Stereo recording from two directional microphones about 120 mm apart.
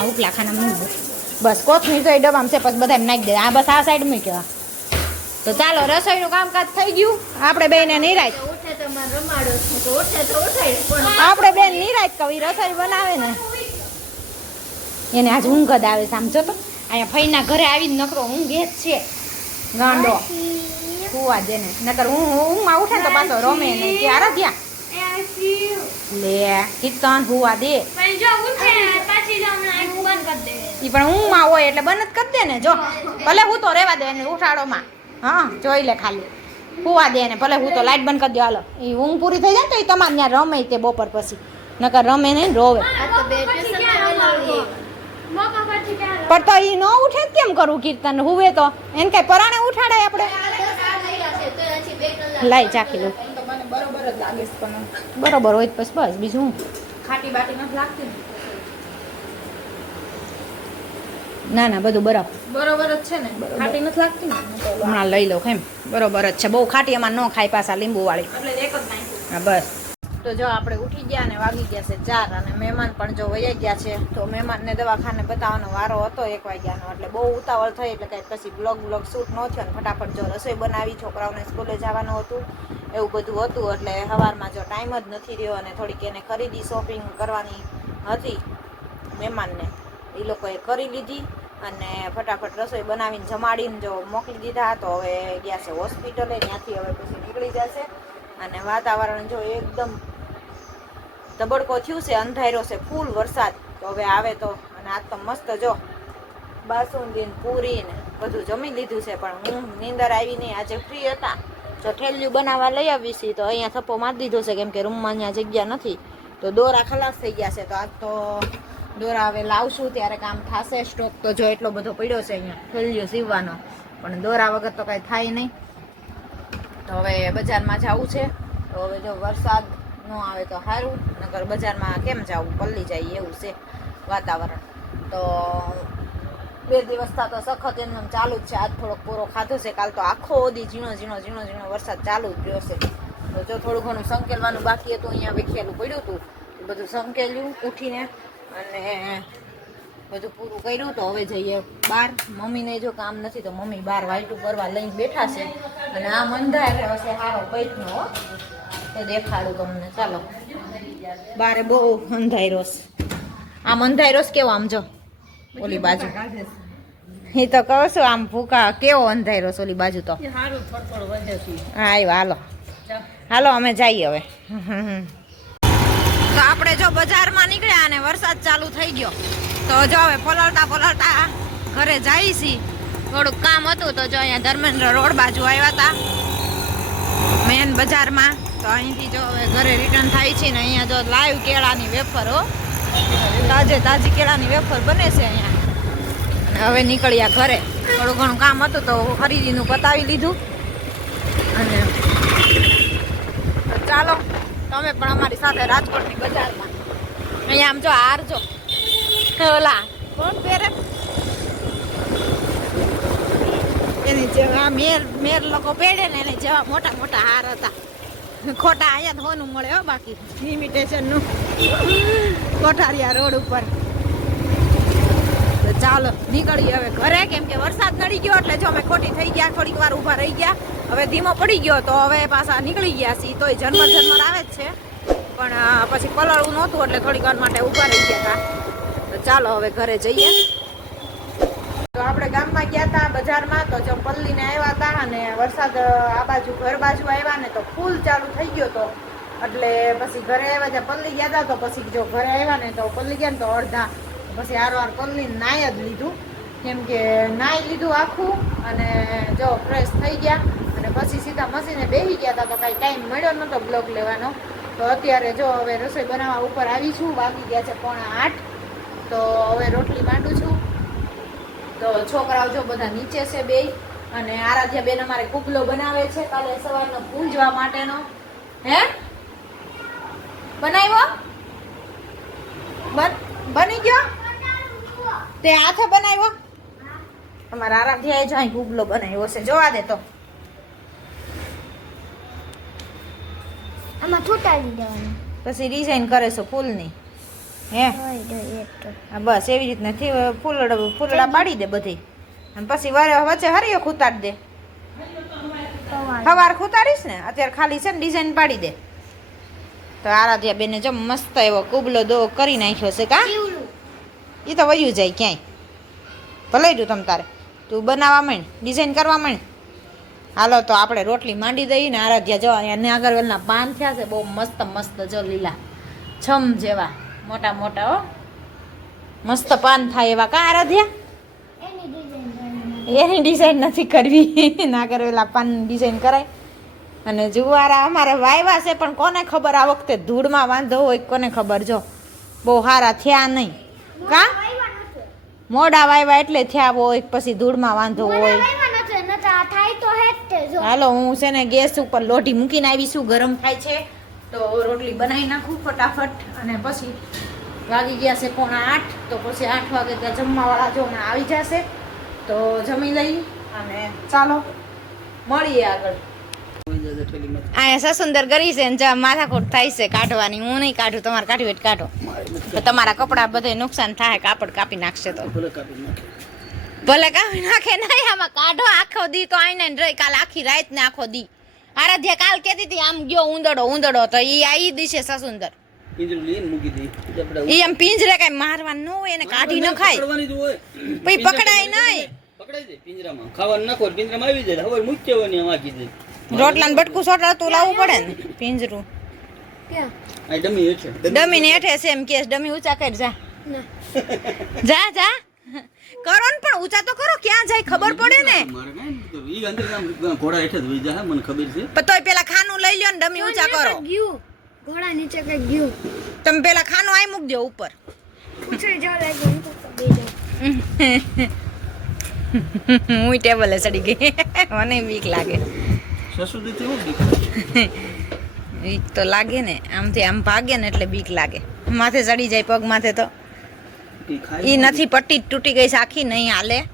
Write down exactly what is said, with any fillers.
ઉપલા ખાના મૂકવું બસ કોથમીર તો એ ડબ્બામાં છે પછી બધા નાખી દે આ બસ આ સાઈડ મૂક્યો તો ચાલો રસોઈનું કામકાજ થઈ ગયું આપણે બેને નિરાજ આપણે બેન નિરાજ કવિ રસોઈ બનાવે ને એને આજ ઊંઘ જ આવે સમજો તો અહીંયા ફઈના ઘરે આવીને નકરો ઊંઘ જ છે ગાંડો હુવા દે ને નકર હું ઊંઘમાં ઉઠે ને તો પાછો રમે નહીં કે આરાધ્યા લે કીર્તન હુવા દે ઈ પણ ઊંઘમાં હોય એટલે બંધ જ કરી દે ને જો ભલે હું તો રેવા દે ને ઉઠાડોમાં હા જોઈ લે ખાલી હુવા દે ને ભલે હું તો લાઈટ બંધ કરી દો હાલો એ ઊંઘ પૂરી થઈ જાય તો એ તમારે ત્યાં રમે તે બપોર પછી નકર રમે નહીં રોવે પણ તો એ ન ઉઠે કેમ કરું કીર્તન હુવે તો એને કઈ પરાણે ઉઠાડાય આપણે લાઈ ચાખી લો બરોબર જ લાગે છે પણ બરોબર હોય પછી બસ બીજું ખાટી બાટી નથી લાગતી ના ના બધું બરાબર બરોબર જ છે ને ખાટી નથી લાગતી ને હમણાં લઈ લો એમ બરોબર જ છે બહુ ખાટી એમાં ન ખાય પાછા લીંબુ વાળી એટલે એક જ નાખ્યું હા બસ તો જો આપણે ઉઠી ગયા ને વાગી ગયા છે ચાર અને મહેમાન પણ જો વૈયા ગયા છે તો મહેમાનને દવાખાને બતાવવાનો વારો હતો એક વાગ્યાનો એટલે બહુ ઉતાવળ થઈ એટલે કંઈ પછી બ્લોગ બ્લોગ શૂટ ન થયો ને ફટાફટ જો રસોઈ બનાવી છોકરાઓને સ્કૂલે જવાનું હતું એવું બધું હતું એટલે સવારમાં જો ટાઈમ જ નથી રહ્યો અને થોડીક એને ખરીદી શોપિંગ કરવાની હતી મહેમાનને એ લોકોએ કરી લીધી અને ફટાફટ રસોઈ બનાવીને જમાડીને જો મોકલી દીધા તો હવે ગયા છે હોસ્પિટલે ત્યાંથી હવે પછી નીકળી જશે અને વાતાવરણ જો એકદમ ધબડકો થયું છે અંધાર્યો છે ફૂલ વરસાદ તો હવે આવે તો અને આજ તો મસ્ત જો બાસુંદી ને પૂરી ને બધું જમી લીધું છે પણ હું નીંદર આવી નહીં આજે ફ્રી હતા જો ઠેલિયું બનાવવા લઈ આવી છે તો અહીંયા થપ્પો મારી દીધો છે કેમ કે રૂમમાં અહીંયા જગ્યા નથી તો દોરા ખલાસ થઈ ગયા છે તો આજ તો દોરા હવે લાવશું ત્યારે કામ થશે સ્ટોક તો જો એટલો બધો પડ્યો છે અહીંયા ઠેલિયું સીવવાનો પણ દોરા વગર તો કાંઈ થાય નહીં તો હવે બજારમાં જવું છે તો હવે જો વરસાદ ન આવે તો સારું નકર બજારમાં કેમ જવું પલ્લી જાય એવું છે વાતાવરણ તો બે દિવસ તો સખત એમને ચાલુ જ છે આજ થોડોક પૂરો ખાધો છે કાલ તો આખો દી ઝીણો ઝીણો ઝીણો ઝીણો વરસાદ ચાલુ જ રહ્યો છે તો જો થોડું ઘણું સંકેલવાનું બાકી હતું અહીંયા વિખેલું પડ્યું હતું એ બધું સંકેલ્યું ઉઠીને અને બધું પૂરું કર્યું તો હવે જઈએ બહાર મમ્મીને જો કામ નથી તો મમ્મી બહાર વાલટું કરવા લઈને બેઠા છે અને આ મંધાય હશે સારો પૈતનો તો દેખાડું તમને ચાલો બારે બહુ અંધાર્યો છે આમ અંધાર્યો છે કેવો આમ જો ઓલી બાજુ એ તો કહું છું આમ ભૂકા કેવો અંધાર્યો છે ઓલી બાજુ તો હા આવ્યો હાલો હાલો અમે જઈએ હવે તો આપણે જો બજારમાં નીકળ્યા અને વરસાદ ચાલુ થઈ ગયો તો જો હવે પલળતા પલળતા ઘરે જાય છે થોડુંક કામ હતું તો જો અહીંયા ધર્મેન્દ્ર રોડ બાજુ આવ્યા હતા મેન બજારમાં તો અહીંથી જો હવે ઘરે રિટર્ન થાય છે ને અહીંયા જો લાઈવ કેળાની વેફર હો તાજે તાજી કેળાની વેફર બને છે અહીંયા અને હવે નીકળ્યા ઘરે થોડું ઘણું કામ હતું તો ખરીદીનું પતાવી લીધું અને ચાલો તમે પણ અમારી સાથે રાજકોટની બજારમાં અહીંયા આમ જો હાર જો ઓલા કોણ પહેરે એની જેવા મેર મેર લોકો પહેરે ને એને જેવા મોટા મોટા હાર હતા ખોટા અહીંયા જ હોનું મળે હો બાકી ઇમિટેશનનું કોઠારિયા રોડ ઉપર. તો ચાલો નીકળીએ હવે ઘરે, કેમ કે વરસાદ નડી ગયો એટલે જો અમે ખોટી થઈ ગયા, થોડીક વાર ઊભા રહી ગયા. હવે ધીમો પડી ગયો તો હવે પાછા નીકળી ગયા છીએ. તોય ઝરમર ઝરમર આવે જ છે, પણ પછી પલળવું નહોતું એટલે થોડીક વાર માટે ઊભા રહી ગયા હતા. તો ચાલો હવે ઘરે જઈએ. તો આપણે ગામમાં ગયા હતા બજારમાં, તો જો પલ્લીને આવ્યા હતા અને વરસાદ આ બાજુ ઘર બાજુ આવ્યા ને તો ફૂલ ચાલુ થઈ ગયો હતો. એટલે પછી ઘરે આવ્યા ત્યાં પલ્લી ગયા હતા, તો પછી જો ઘરે આવ્યા ને તો પલ્લી ગયા ને તો અડધા પછી હારવાર પલ્લી નાય જ લીધું, કેમ કે નાય લીધું આખું અને જો ફ્રેશ થઈ ગયા અને પછી સીધા મશીને બેસી ગયા હતા. તો કાંઈ ટાઈમ મળ્યો નહોતો બ્લોગ લેવાનો. તો અત્યારે જો હવે રસોઈ બનાવવા ઉપર આવી છું, વાગી ગયા છે પોણા આઠ. તો હવે રોટલી માંડું છું. તો છોકરાઓ જો બધા નીચે છે બે, અને આરાધ્યા બેન અમારે કુબલો બનાવે છે કાલે સવારનો પૂંજવા માટેનો. હે બનાવ્યો? બની ગયો? તે હાથે બનાવ્યો? અમારા આરાધ્યાએ જો અહીં કુબલો બનાવ્યો છે, જોવા દે તો. આમાં છૂટાવી દેવાનું, પછી ડિઝાઇન કરે છે ફૂલની. હે બસ એવી રીતના થી ફૂલડા ફૂલડા પાડી દે બધી, અને પછી વચ્ચે હરિયો ખૂતાડ દે. સવાર ખૂતાડીશ ને, અત્યારે ખાલી છે ને ડિઝાઇન પાડી દે. તો આરાધ્યા બેને જો મસ્ત એવો કુબલો દો કરી નાખ્યો છે. કા એ તો વયું જાય ક્યાંય, ભલે તું તમ તારે તું બનાવવા માંડ, ડિઝાઇન કરવા માંડ. હાલો તો આપણે રોટલી માંડી દઈએ ને. આરાધ્યા જો અહીંયા નાગરવેલના પાન થયા છે બહુ મસ્ત મસ્ત, જો લીલા છમ જેવા મોટા મોટા. હો મસ્ત પાન થાય એવા. કા આરાધ્યા? એની ડિઝાઇન નથી કરવી, નાગરવેલા પાન ડિઝાઇન કરાય. અને જુવારા અમારે વાયવા છે, પણ કોને ખબર આ વખતે ધૂળમાં વાંધો હોય, કોને ખબર. જો બહુ સારા થયા નહીં. કા મોડા વાયવા એટલે થયા હોય, પછી ધૂળમાં વાંધો હોય. હાલો હું છે ને ગેસ ઉપર લોઢી મૂકીને આવીશું, ગરમ થાય છે તો રોટલી બનાવી નાખું ફટાફટ. અને પછી વાગી ગયા છે પોણા આઠ. તો પછી આઠ વાગે ત્યાં જમવાવાળા જો હમણાં આવી જશે, તો જમી લઈ અને ચાલો મળીએ આગળ. અહીંયા સસુંદર કરી છે ને માથાકૂટ થાય છે કાઢવાની. હું નહીં કાઢું, તમારે કાઢી વેટ કાઢો. તો તમારા કપડા બધે નુકસાન થાય, કાપડ કાપી નાખશે તો ભલે કાપી નાખે. નહીં આમાં કાઢો આખો દી તો આઈને રહી, કાલ આખી રાત ને આખો દી. આરાધ્યા કાલ કેતી હતી આમ ગયો ઉંદડો ઉંદડો, તો ઈ આઈ દિશે સસુંદર ઈ આમ પિંજરે કઈ મારવાનું ન હોય, એને કાઢી ન ખાય પછી પકડાય નહીં. પકડાઈ દે પિંજરામાં, ખાવાનું નાખો પિંજરામાં આવી જાય. હવે મૂક્યો ને વાગી દે. રોટલા ને બટકું સોટલા તો લાવવું પડે ને પિંજરું. આ ડમી હેઠે ડમી ને હેઠે છે એમ કેસ. ડમી ઊંચા કર જા જા જા કરો ને, પણ ઊંચા તો કરો. ક્યાં જાય ખબર પડે ને. ઈ અંદર ઘોડા હેઠે જ વઈ જાય, મને ખબર છે. પણ તોય પેલા ખાનું લઈ લ્યો ને ડમી ઊંચા કરો. ઘોડા નીચે કઈ ગયું, તમે પેલા ખાનું આઈ મૂક દો ઉપર. ઉછળી જાવ લાગે બે જાવ. હું ટેબલે ચડી ગઈ, મને બીક લાગે. સસુદી થી હું બીક બીક તો લાગે ને, આમથી આમ ભાગે ને એટલે બીક લાગે. માથે ચડી જાય પગ માથે તો. ઈ નથી પટ્ટી તૂટી ગઈ આખી, નહીં હાલે.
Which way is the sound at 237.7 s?
Centre (ahead or behind).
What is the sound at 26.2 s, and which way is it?
Speech, 10° right (ahead or behind).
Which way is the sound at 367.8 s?
Centre (ahead or behind).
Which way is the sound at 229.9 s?
25° right (ahead or behind).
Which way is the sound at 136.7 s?
15° left (ahead or behind).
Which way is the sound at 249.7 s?
15° left (ahead or behind).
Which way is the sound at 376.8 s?
5° right (ahead or behind).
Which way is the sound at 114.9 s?
5° left (ahead or behind).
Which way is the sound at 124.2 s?
20° left (ahead or behind).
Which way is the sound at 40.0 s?
30° right (ahead or behind).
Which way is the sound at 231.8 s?
30° right (ahead or behind).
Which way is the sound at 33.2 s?
5° left (ahead or behind).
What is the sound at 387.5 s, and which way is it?
A woman's voice, 5° left (ahead or behind).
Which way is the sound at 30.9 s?
Centre (ahead or behind).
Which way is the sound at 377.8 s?
15° left (ahead or behind).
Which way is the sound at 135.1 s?
10° left (ahead or behind).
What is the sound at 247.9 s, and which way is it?
A woman's voice, 15° left (ahead or behind).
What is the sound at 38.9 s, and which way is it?
Speech, 50° right (ahead or behind).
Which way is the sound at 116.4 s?
10° left (ahead or behind).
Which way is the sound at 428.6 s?
5° right (ahead or behind).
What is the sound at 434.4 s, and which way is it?
A woman's voice, 20° left (ahead or behind).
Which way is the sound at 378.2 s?
40° left (ahead or behind).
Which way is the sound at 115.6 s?
5° right (ahead or behind).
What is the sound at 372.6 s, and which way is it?
A woman's voice, 5° left (ahead or behind).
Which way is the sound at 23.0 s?
15° right (ahead or behind).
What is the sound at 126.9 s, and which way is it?
A woman's voice, centre (ahead or behind).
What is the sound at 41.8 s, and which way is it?
A woman's voice, 5° right (ahead or behind).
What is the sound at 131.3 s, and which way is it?
Speech, centre (ahead or behind).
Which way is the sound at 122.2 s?
25° left (ahead or behind).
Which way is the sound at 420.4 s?
5° left (ahead or behind).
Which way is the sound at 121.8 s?
10° left (ahead or behind).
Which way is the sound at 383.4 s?
10° left (ahead or behind).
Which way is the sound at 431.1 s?
10° left (ahead or behind).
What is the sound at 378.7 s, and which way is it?
A woman's voice, 15° left (ahead or behind).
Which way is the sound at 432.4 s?
25° left (ahead or behind).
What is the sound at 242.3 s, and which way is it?
A woman's voice, centre (ahead or behind).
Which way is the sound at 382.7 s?
45° left (ahead or behind).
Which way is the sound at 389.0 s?
15° right (ahead or behind).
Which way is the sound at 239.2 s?
20° right (ahead or behind).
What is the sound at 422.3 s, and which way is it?
Speech, 5° right (ahead or behind).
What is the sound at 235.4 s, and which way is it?
Speech, 20° right (ahead or behind).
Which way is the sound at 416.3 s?
30° right (ahead or behind).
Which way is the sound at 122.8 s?
10° left (ahead or behind).